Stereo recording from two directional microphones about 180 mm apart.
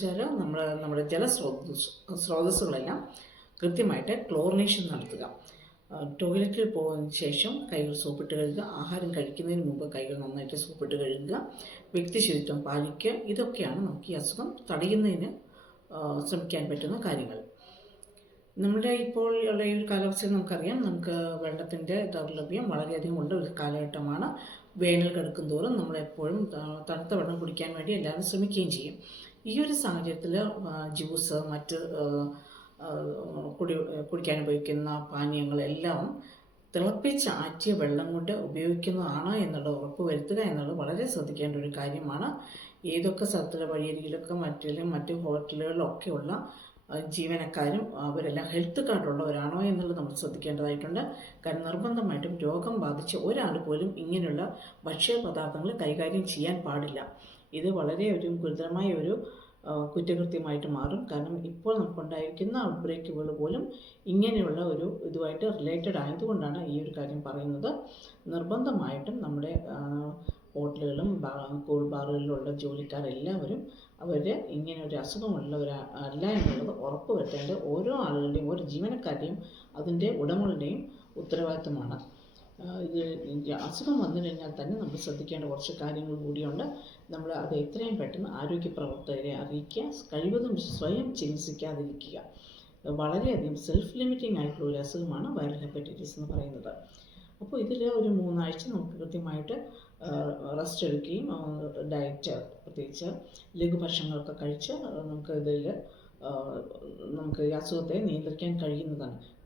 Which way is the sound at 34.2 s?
15° right (ahead or behind).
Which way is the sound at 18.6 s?
15° right (ahead or behind).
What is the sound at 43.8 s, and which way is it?
Speech, 15° right (ahead or behind).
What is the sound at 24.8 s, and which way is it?
Speech, 15° right (ahead or behind).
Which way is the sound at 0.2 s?
15° right (ahead or behind).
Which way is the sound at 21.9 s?
15° right (ahead or behind).